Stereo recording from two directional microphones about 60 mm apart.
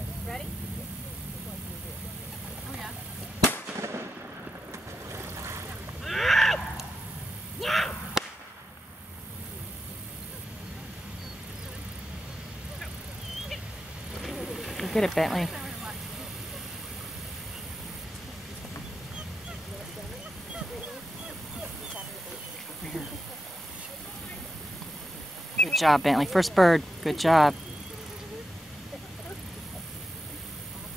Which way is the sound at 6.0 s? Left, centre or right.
Centre.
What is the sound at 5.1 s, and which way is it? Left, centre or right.
Vehicle, right.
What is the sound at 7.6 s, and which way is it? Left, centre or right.
Whip, centre.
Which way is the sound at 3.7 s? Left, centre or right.
Right.